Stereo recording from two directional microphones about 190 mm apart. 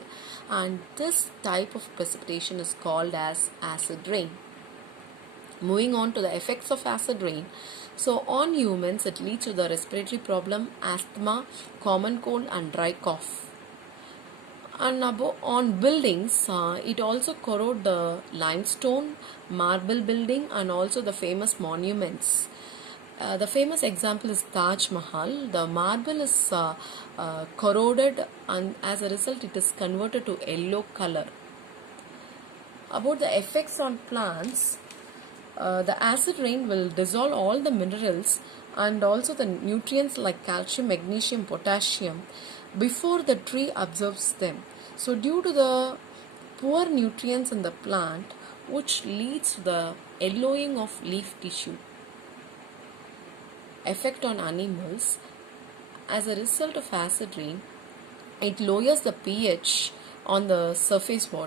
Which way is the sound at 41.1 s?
20° right (ahead or behind).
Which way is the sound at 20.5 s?
30° right (ahead or behind).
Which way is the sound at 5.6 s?
25° right (ahead or behind).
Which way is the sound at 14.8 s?
25° right (ahead or behind).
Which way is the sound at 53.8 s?
25° right (ahead or behind).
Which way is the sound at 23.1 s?
30° right (ahead or behind).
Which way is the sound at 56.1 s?
30° right (ahead or behind).